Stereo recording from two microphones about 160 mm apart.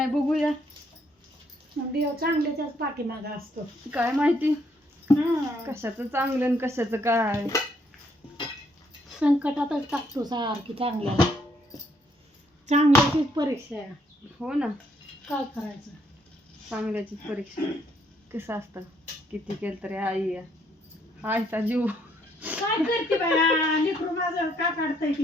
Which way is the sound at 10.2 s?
25° right (ahead or behind).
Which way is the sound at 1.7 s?
75° right (ahead or behind).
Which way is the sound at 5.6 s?
15° right (ahead or behind).